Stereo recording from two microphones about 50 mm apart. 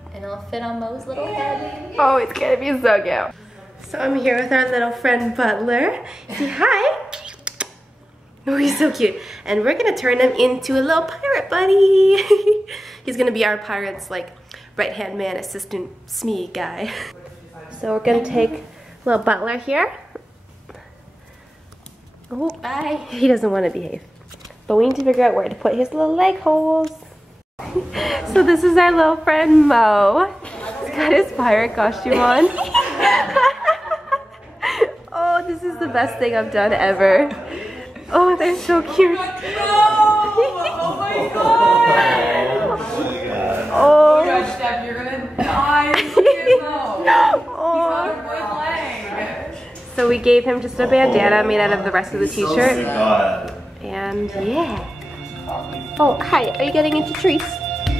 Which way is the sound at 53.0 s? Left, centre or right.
Centre.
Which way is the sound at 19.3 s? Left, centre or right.
Centre.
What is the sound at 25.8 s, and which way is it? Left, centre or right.
Speech, centre.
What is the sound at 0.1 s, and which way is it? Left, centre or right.
Speech, centre.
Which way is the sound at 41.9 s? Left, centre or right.
Centre.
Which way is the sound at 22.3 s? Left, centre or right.
Centre.